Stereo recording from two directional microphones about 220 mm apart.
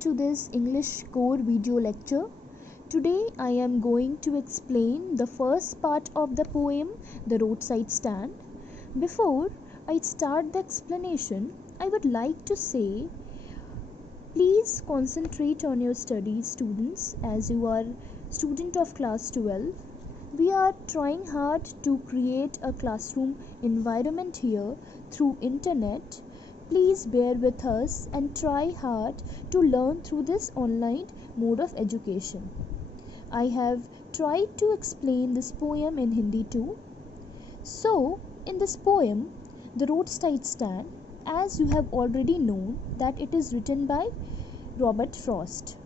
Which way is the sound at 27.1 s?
15° left (ahead or behind).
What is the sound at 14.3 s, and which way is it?
A woman's voice, 10° left (ahead or behind).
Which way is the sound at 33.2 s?
15° left (ahead or behind).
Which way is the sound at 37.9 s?
20° left (ahead or behind).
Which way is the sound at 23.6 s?
15° left (ahead or behind).